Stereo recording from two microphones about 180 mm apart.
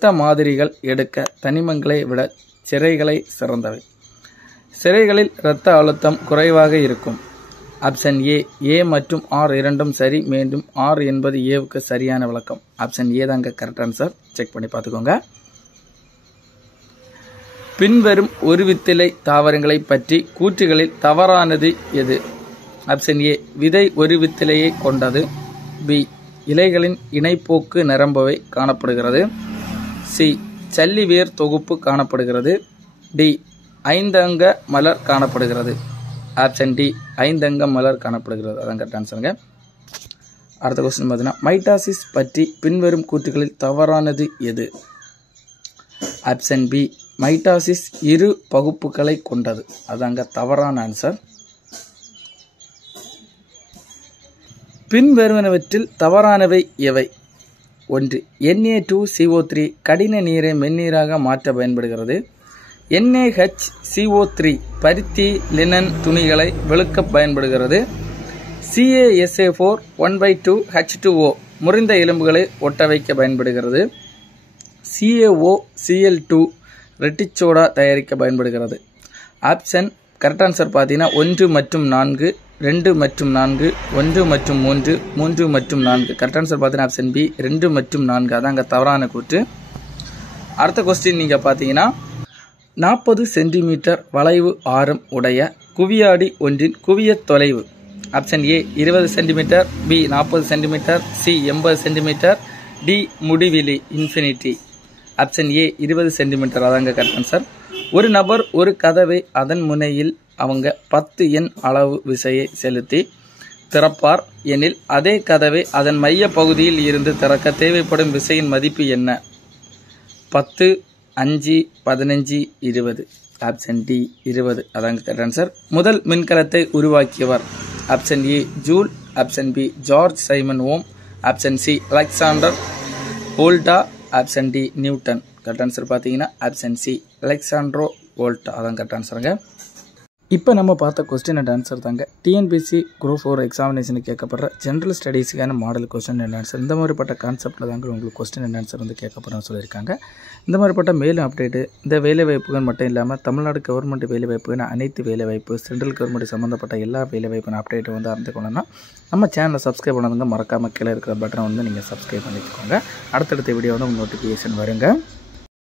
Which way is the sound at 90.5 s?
10° left (ahead or behind).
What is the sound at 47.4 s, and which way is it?
Speech, 15° left (ahead or behind).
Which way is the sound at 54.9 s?
5° left (ahead or behind).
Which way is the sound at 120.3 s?
10° left (ahead or behind).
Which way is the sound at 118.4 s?
10° left (ahead or behind).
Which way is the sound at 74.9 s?
10° left (ahead or behind).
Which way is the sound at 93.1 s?
10° left (ahead or behind).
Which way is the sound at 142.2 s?
25° left (ahead or behind).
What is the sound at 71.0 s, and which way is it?
Speech, 10° left (ahead or behind).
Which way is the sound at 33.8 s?
10° left (ahead or behind).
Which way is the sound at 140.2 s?
20° left (ahead or behind).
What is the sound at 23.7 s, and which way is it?
Speech, 10° left (ahead or behind).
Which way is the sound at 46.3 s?
15° left (ahead or behind).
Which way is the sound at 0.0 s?
5° left (ahead or behind).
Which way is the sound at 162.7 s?
10° left (ahead or behind).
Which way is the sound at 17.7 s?
5° left (ahead or behind).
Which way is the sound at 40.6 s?
15° left (ahead or behind).